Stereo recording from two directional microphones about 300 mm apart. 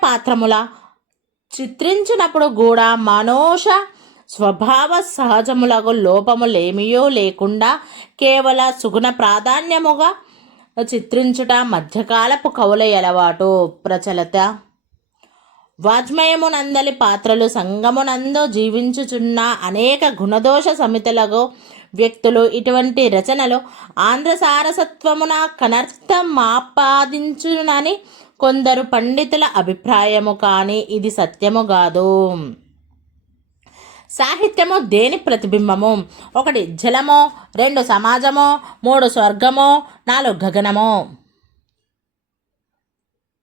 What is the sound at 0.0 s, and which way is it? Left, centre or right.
Speech, centre.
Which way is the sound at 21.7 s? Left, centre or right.
Centre.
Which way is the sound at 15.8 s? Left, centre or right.
Right.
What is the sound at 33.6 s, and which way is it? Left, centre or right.
Speech, right.